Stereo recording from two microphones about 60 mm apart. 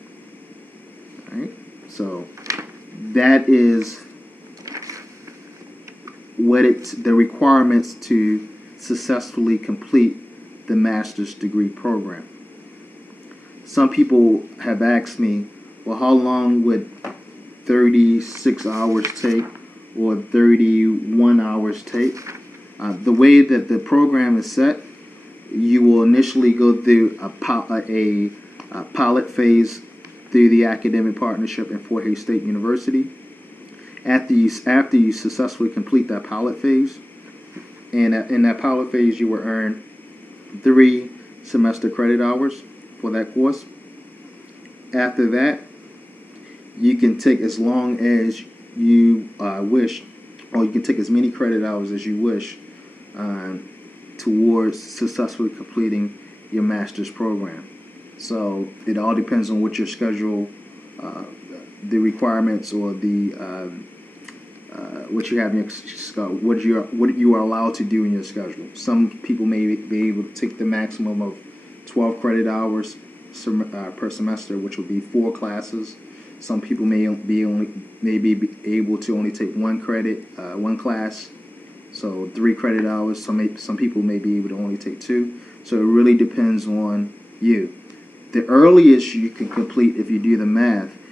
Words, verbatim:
All right? So that is what it, the requirements to successfully complete the master's degree program. Some people have asked me, well, how long would thirty-six hours take or thirty-one hours take? Uh, the way that the program is set, you will initially go through a, a, a pilot phase through the academic partnership in Fort Hays State University. After you, after you successfully complete that pilot phase, and in that pilot phase you will earn three semester credit hours for that course. After that, you can take as long as you uh, wish, or you can take as many credit hours as you wish uh, towards successfully completing your master's program. So it all depends on what your schedule, uh, the requirements, or the uh, uh, what you have in your what you what you are allowed to do in your schedule. Some people may be able to take the maximum of twelve credit hours sem uh, per semester, which will be four classes. Some people may be only may be able to only take one credit, uh, one class, so three credit hours. Some may, some people may be able to only take two. So it really depends on you. The earliest you can complete, if you do the math,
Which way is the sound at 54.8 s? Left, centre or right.
Centre.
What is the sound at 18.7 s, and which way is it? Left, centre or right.
Speech, right.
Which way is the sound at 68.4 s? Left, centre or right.
Centre.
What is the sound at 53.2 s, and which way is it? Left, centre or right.
Speech, centre.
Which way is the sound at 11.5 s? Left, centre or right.
Centre.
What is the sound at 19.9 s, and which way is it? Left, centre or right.
Speech, left.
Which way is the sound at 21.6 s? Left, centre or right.
Centre.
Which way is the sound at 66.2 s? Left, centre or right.
Centre.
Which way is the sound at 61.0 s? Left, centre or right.
Left.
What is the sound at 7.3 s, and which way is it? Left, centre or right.
A man's voice, centre.